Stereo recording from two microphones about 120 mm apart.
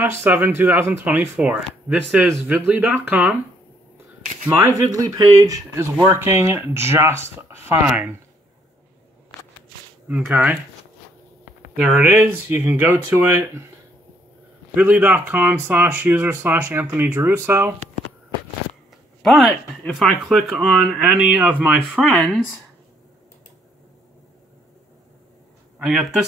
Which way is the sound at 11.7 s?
10° right (ahead or behind).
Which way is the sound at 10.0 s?
10° right (ahead or behind).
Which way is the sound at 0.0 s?
15° right (ahead or behind).